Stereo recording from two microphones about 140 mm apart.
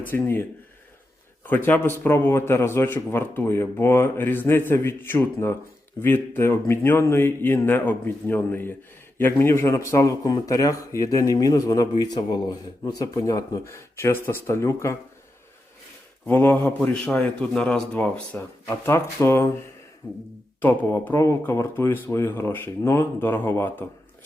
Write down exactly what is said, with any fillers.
ціні. Хоча б спробувати разочок вартує, бо різниця відчутна від обмідненої і необмідненої. Як мені вже написали в коментарях, єдиний мінус – вона боїться вологи. Ну це понятно, чиста сталюка. Волога порішає тут на раз-два все. А так то топова проволока вартує свої гроші, но дороговато.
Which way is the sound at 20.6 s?
15° left (ahead or behind).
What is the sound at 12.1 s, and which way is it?
Speech, 30° left (ahead or behind).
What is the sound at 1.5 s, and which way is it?
A man's voice, 15° left (ahead or behind).